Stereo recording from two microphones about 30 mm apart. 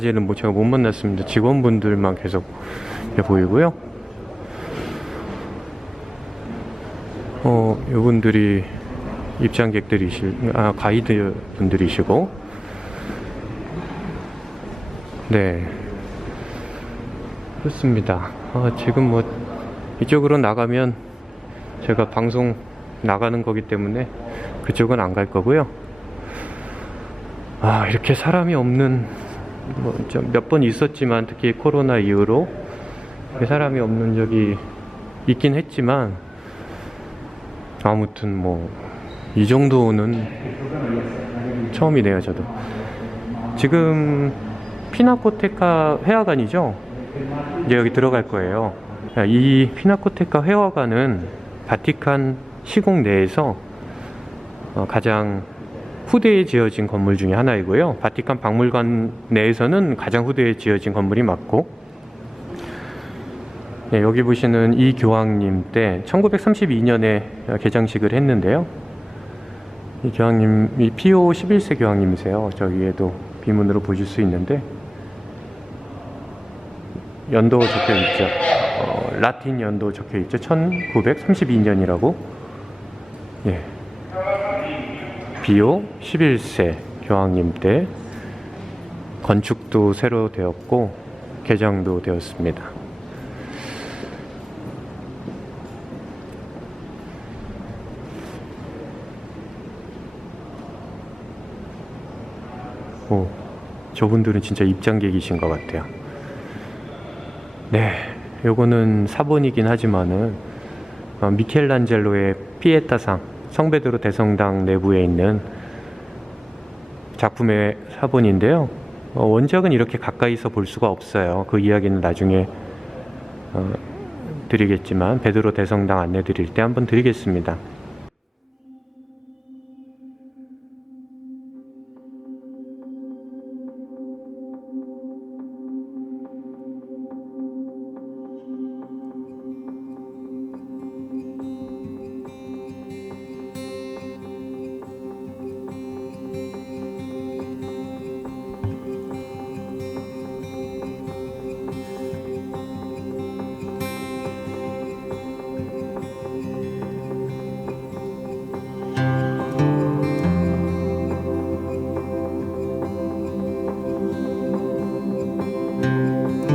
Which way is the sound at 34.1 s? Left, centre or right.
Right.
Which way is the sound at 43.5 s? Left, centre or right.
Centre.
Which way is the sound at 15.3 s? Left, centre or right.
Right.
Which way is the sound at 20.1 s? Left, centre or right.
Right.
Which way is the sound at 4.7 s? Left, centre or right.
Centre.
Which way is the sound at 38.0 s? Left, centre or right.
Right.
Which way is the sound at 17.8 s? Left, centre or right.
Right.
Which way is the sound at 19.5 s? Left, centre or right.
Right.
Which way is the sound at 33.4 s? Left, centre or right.
Right.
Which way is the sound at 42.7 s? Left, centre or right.
Centre.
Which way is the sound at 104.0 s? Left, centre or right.
Right.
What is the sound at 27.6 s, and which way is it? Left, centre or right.
A man's voice, right.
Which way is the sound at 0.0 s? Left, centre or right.
Centre.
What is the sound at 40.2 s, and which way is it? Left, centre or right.
A man's voice, centre.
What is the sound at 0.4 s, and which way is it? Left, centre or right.
Speech, right.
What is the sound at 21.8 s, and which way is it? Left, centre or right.
A man's voice, right.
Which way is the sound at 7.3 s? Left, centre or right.
Centre.